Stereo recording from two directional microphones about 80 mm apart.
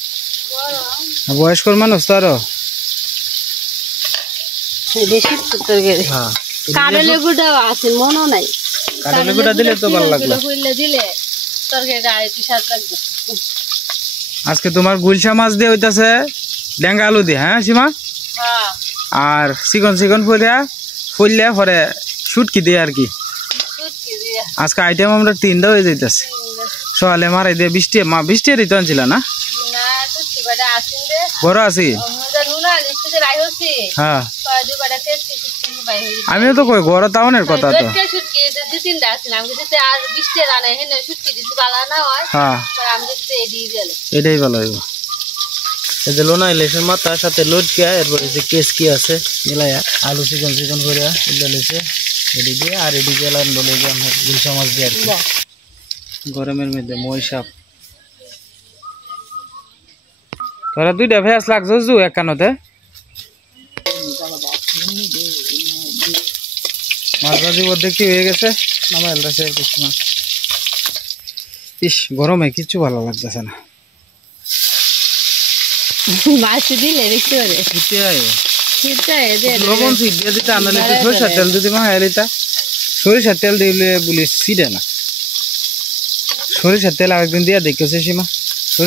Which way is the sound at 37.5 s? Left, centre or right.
Centre.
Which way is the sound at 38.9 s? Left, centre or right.
Centre.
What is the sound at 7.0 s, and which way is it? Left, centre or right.
A man's voice, right.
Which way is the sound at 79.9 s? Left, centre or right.
Centre.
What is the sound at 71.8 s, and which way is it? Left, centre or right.
Speech, centre.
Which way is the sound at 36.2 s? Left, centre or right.
Left.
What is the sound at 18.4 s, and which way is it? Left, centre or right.
Cricket, centre.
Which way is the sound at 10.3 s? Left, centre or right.
Right.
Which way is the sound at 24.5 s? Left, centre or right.
Left.